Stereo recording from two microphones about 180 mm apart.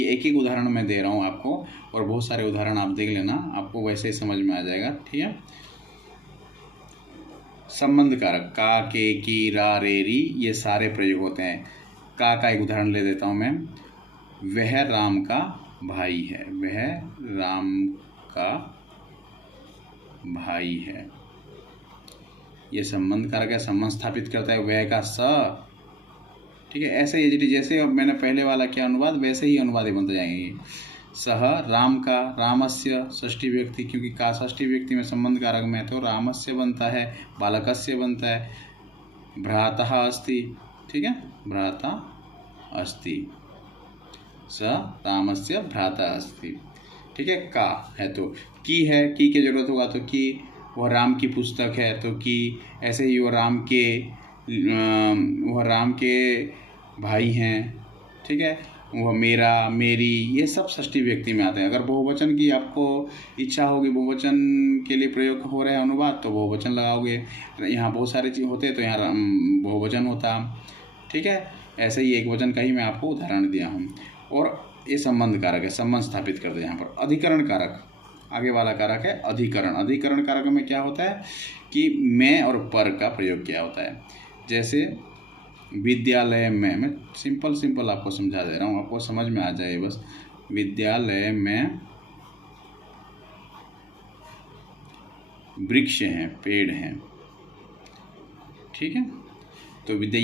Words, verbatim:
एक एक उदाहरण मैं दे रहा हूँ आपको, और बहुत सारे उदाहरण आप देख लेना, आपको वैसे ही समझ में आ जाएगा। ठीक है, संबंध कारक का, के, की, रा, रे, री, ये सारे प्रयोग होते हैं। का का एक उदाहरण ले देता हूँ मैं। वह राम का भाई है, वह राम का भाई है, ये संबंध कारक है, संबंध स्थापित करता है वह का स। ठीक है, ऐसे ही जैसे मैंने पहले वाला किया अनुवाद, वैसे ही अनुवाद बनते जाएंगे। सह राम का, रामस्य षष्ठी व्यक्ति, क्योंकि का षष्ठी व्यक्ति में संबंध कारक में तो रामस्य बनता है, बालकस्य बनता है। भ्रातः अस्ति, ठीक है, भ्राता अस्ति, स रामस्य भ्राता अस्ति। ठीक है, का है तो की है, की की जरूरत होगा तो की, वह राम की पुस्तक है तो की। ऐसे ही वह राम के वह राम के भाई हैं। ठीक है, वह मेरा, मेरी, ये सब षष्ठी व्यक्ति में आते हैं। अगर बहुवचन की आपको इच्छा होगी, बहुवचन के लिए प्रयोग हो रहे हैं अनुवाद, तो बहुवचन लगाओगे। यहाँ बहुत सारे चीज़ होते हैं तो यहाँ बहुवचन होता। ठीक है, ऐसे ही एक वचन का ही मैं आपको उदाहरण दिया हूँ। और ये संबंध कारक है, संबंध स्थापित करते हैं। यहाँ पर अधिकरण कारक, आगे वाला कारक है अधिकरण। अधिकरण कारक में क्या होता है कि मैं और पर का प्रयोग किया होता है। जैसे विद्यालय में, मैं सिंपल सिंपल आपको समझा दे रहा हूँ, आपको समझ में आ जाए बस। विद्यालय में वृक्ष हैं, पेड़ हैं। ठीक है, तो विद्या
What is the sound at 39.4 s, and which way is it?
A man's voice, 65° right (ahead or behind).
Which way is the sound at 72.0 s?
70° right (ahead or behind).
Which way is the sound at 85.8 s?
75° right (ahead or behind).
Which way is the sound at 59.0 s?
65° right (ahead or behind).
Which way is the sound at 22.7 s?
75° right (ahead or behind).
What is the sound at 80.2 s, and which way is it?
Speech, 70° right (ahead or behind).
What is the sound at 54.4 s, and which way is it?
Speech, 65° right (ahead or behind).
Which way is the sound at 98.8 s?
65° right (ahead or behind).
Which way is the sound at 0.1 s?
75° right (ahead or behind).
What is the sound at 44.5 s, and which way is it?
Speech, 65° right (ahead or behind).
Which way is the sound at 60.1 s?
70° right (ahead or behind).